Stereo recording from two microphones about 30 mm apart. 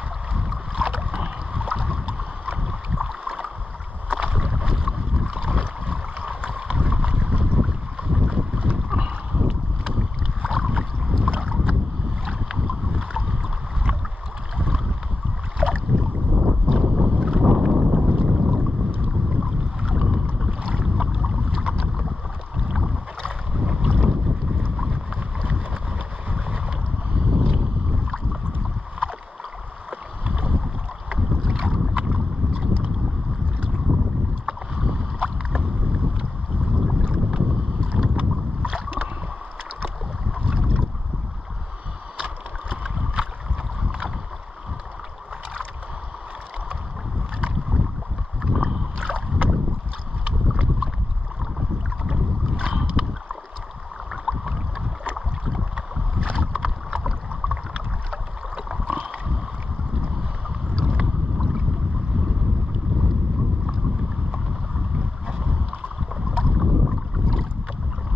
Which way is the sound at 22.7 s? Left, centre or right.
Right.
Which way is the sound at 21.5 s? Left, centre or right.
Right.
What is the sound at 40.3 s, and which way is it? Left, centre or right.
Boat, right.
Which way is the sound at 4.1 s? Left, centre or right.
Right.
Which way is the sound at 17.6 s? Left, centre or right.
Right.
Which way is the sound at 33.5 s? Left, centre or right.
Right.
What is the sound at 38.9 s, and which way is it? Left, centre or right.
Rowboat, right.